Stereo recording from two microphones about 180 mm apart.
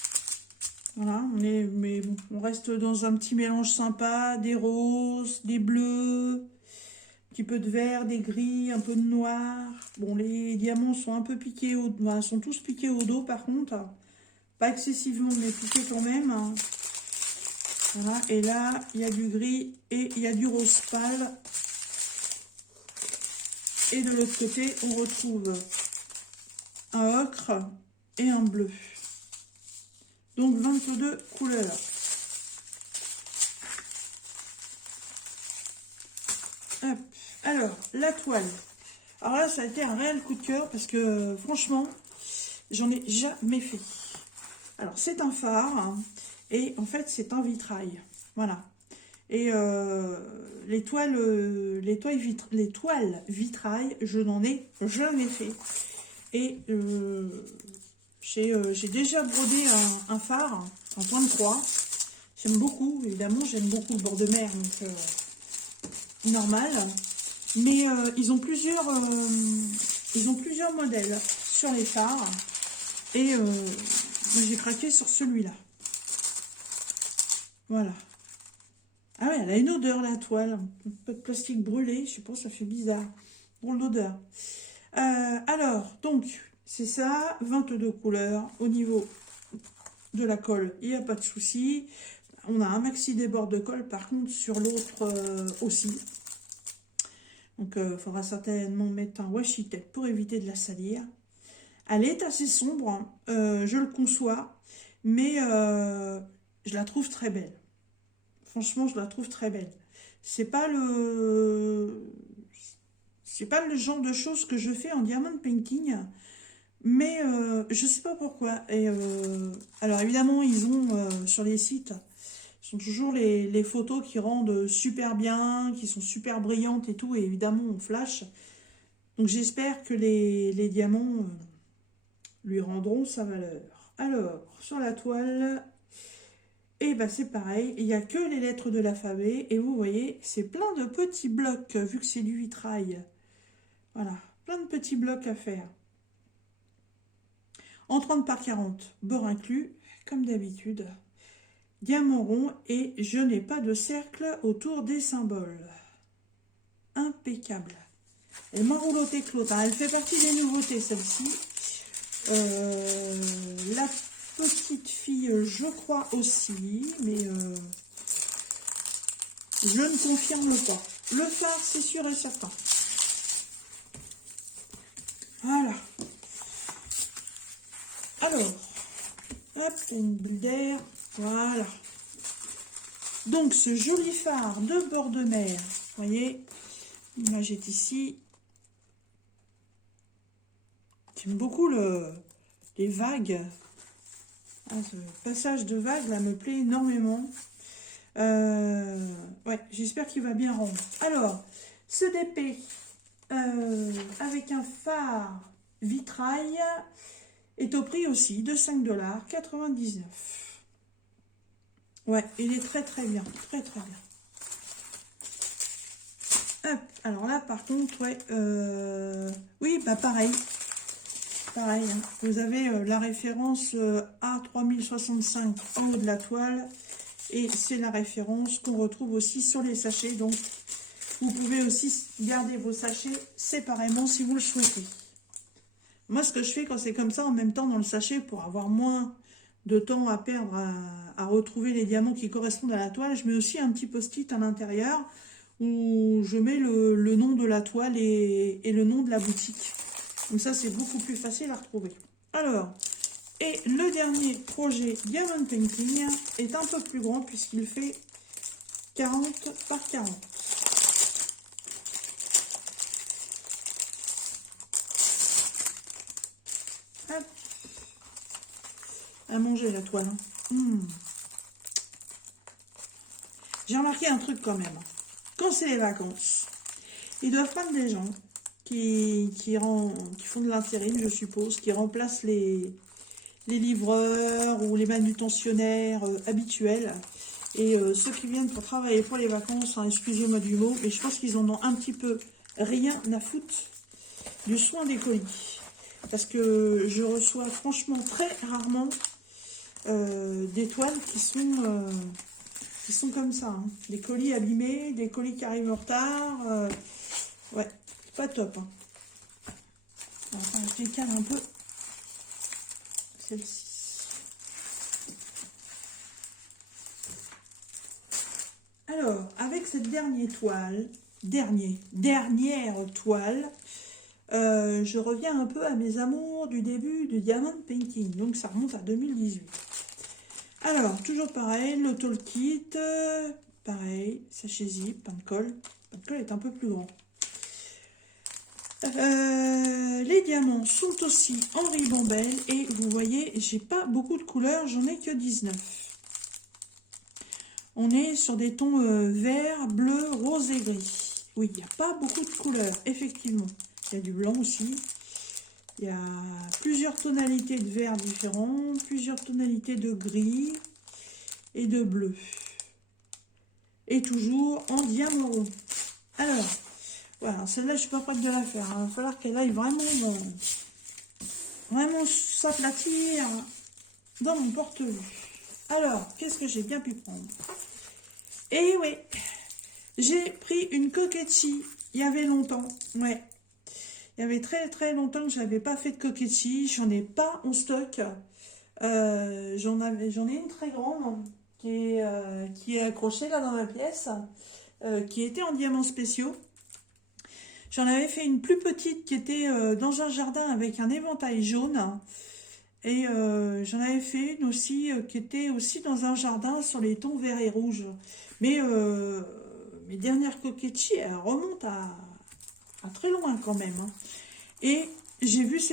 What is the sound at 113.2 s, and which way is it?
Speech, 40° left (ahead or behind).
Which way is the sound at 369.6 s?
40° left (ahead or behind).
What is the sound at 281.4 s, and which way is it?
Speech, 45° left (ahead or behind).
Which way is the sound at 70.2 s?
45° left (ahead or behind).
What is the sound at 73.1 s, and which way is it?
Speech, 40° left (ahead or behind).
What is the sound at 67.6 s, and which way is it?
Speech, 30° left (ahead or behind).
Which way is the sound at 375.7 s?
40° left (ahead or behind).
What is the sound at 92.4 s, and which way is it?
Speech, 45° left (ahead or behind).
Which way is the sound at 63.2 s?
35° left (ahead or behind).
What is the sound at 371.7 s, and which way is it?
Speech, 45° left (ahead or behind).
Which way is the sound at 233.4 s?
60° left (ahead or behind).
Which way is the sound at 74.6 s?
45° left (ahead or behind).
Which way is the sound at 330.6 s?
35° left (ahead or behind).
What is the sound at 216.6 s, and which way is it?
Speech, 55° left (ahead or behind).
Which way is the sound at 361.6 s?
40° left (ahead or behind).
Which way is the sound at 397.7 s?
45° left (ahead or behind).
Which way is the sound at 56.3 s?
35° left (ahead or behind).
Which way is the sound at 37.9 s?
45° left (ahead or behind).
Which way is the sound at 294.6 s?
40° left (ahead or behind).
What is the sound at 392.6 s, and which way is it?
Speech, 35° left (ahead or behind).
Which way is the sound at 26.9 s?
50° left (ahead or behind).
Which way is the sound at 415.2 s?
45° left (ahead or behind).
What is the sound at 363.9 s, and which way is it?
Speech, 40° left (ahead or behind).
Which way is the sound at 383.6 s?
45° left (ahead or behind).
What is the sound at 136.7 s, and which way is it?
Speech, 45° left (ahead or behind).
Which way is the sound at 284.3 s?
60° left (ahead or behind).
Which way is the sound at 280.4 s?
65° left (ahead or behind).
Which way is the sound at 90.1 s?
35° left (ahead or behind).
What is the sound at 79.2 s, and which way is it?
Speech, 40° left (ahead or behind).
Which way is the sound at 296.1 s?
35° left (ahead or behind).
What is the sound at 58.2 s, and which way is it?
Speech, 35° left (ahead or behind).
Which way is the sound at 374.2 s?
40° left (ahead or behind).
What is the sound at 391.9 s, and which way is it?
Speech, 45° left (ahead or behind).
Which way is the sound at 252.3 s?
40° left (ahead or behind).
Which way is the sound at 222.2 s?
45° left (ahead or behind).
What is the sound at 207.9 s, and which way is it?
Speech, 45° left (ahead or behind).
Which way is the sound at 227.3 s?
40° left (ahead or behind).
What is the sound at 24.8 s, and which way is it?
Speech, 90° left.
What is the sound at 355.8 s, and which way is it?
Speech, 40° left (ahead or behind).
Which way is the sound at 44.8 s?
40° left (ahead or behind).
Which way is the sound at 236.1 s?
45° left (ahead or behind).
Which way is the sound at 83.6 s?
45° left (ahead or behind).